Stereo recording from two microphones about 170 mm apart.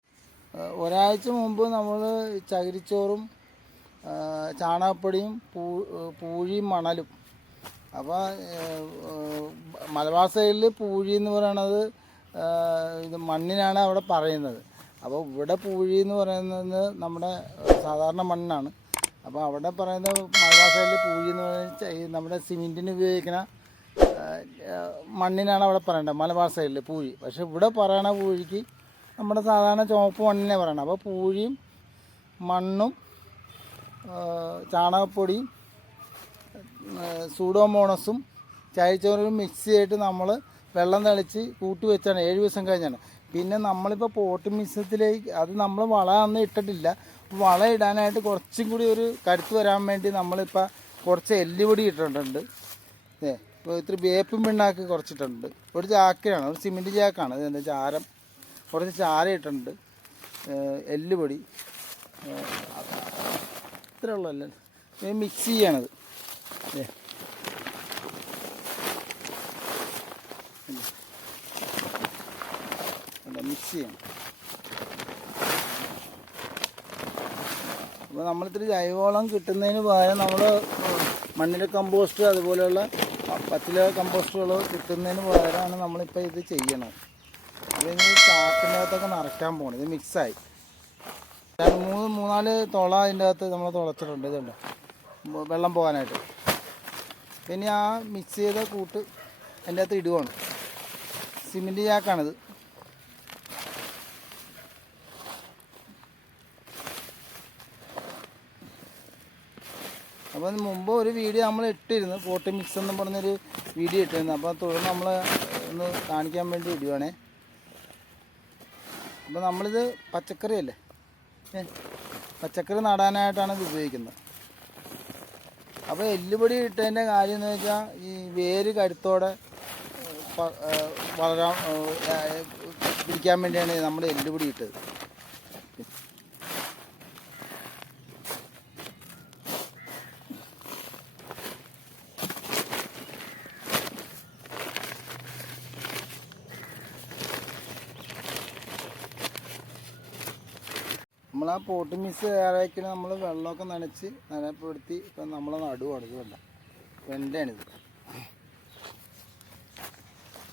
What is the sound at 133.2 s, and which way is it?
Speech, 5° right (ahead or behind).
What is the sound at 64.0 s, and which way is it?
Speech, 10° right (ahead or behind).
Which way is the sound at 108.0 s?
25° right (ahead or behind).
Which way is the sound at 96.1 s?
15° right (ahead or behind).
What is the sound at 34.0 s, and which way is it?
Speech, 5° right (ahead or behind).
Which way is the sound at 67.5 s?
10° right (ahead or behind).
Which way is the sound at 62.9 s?
20° left (ahead or behind).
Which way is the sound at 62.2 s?
Centre (ahead or behind).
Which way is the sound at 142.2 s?
30° left (ahead or behind).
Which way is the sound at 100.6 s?
5° left (ahead or behind).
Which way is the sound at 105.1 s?
30° right (ahead or behind).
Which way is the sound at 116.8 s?
Centre (ahead or behind).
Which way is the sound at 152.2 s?
10° right (ahead or behind).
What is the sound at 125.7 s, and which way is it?
Speech, 5° right (ahead or behind).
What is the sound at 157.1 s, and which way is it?
Speech, 5° right (ahead or behind).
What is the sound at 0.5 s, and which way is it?
Speech, 10° right (ahead or behind).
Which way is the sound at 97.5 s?
Centre (ahead or behind).